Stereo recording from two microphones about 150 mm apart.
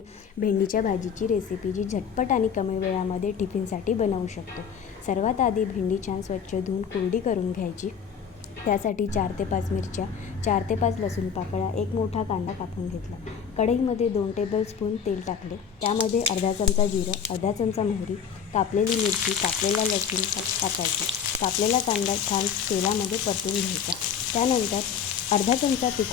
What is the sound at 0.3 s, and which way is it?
A woman's voice, 70° left (ahead or behind).